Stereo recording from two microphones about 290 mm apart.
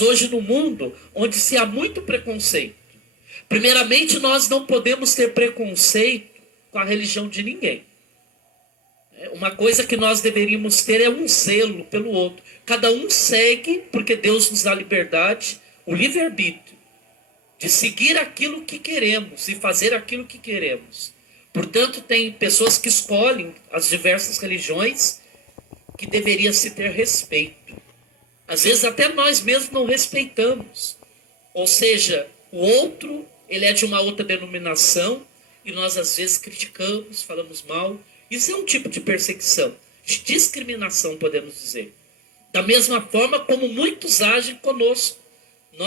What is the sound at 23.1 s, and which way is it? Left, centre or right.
Speech, right.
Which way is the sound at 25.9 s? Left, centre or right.
Right.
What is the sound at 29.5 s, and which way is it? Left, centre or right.
Speech, right.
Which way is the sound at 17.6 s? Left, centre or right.
Right.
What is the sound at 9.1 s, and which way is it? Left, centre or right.
Speech, right.